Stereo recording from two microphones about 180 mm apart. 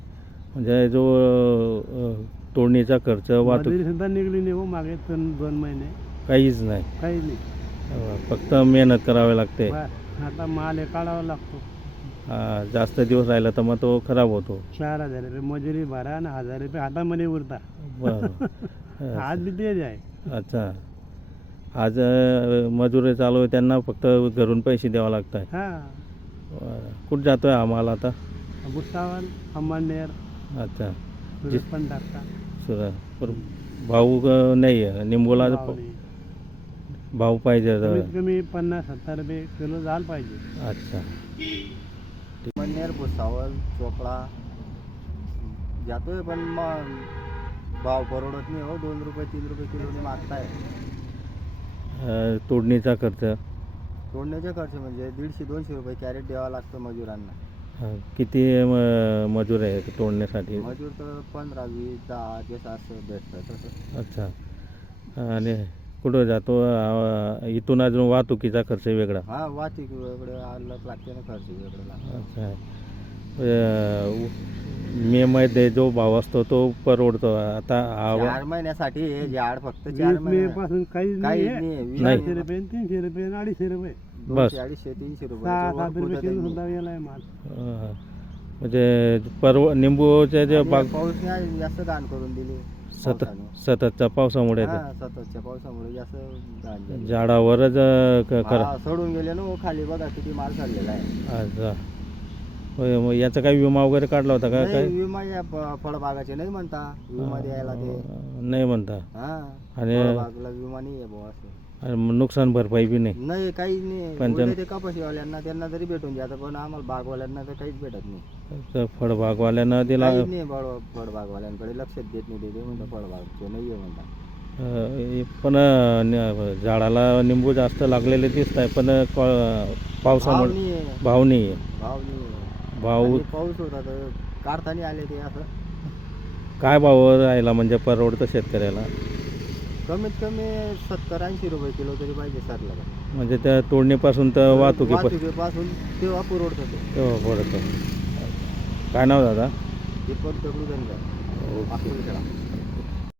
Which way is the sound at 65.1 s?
10° right (ahead or behind).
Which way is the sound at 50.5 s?
60° left (ahead or behind).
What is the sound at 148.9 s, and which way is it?
Speech, 10° right (ahead or behind).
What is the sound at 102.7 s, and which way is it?
Speech, 10° right (ahead or behind).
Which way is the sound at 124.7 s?
10° right (ahead or behind).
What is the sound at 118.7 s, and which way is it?
Speech, 10° right (ahead or behind).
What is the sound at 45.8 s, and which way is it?
Speech, 15° right (ahead or behind).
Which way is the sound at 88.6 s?
10° right (ahead or behind).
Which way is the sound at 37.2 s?
10° right (ahead or behind).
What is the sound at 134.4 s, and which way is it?
Speech, 15° right (ahead or behind).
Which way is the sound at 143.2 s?
10° right (ahead or behind).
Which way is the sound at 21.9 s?
15° right (ahead or behind).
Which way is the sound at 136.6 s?
10° right (ahead or behind).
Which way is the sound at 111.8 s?
10° right (ahead or behind).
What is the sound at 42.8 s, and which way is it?
Speech, 15° right (ahead or behind).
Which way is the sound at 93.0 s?
10° right (ahead or behind).